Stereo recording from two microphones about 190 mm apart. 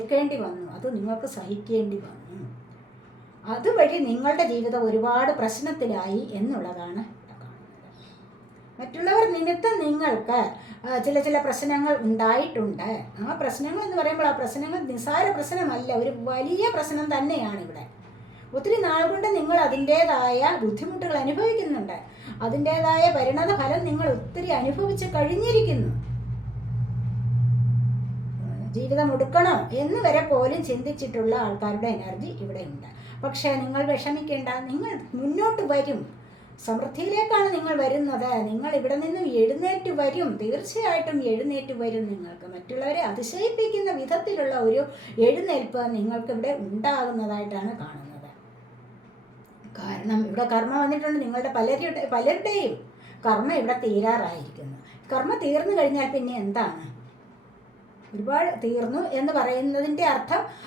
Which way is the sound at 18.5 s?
20° left (ahead or behind).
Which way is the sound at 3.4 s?
20° left (ahead or behind).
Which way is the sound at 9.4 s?
20° left (ahead or behind).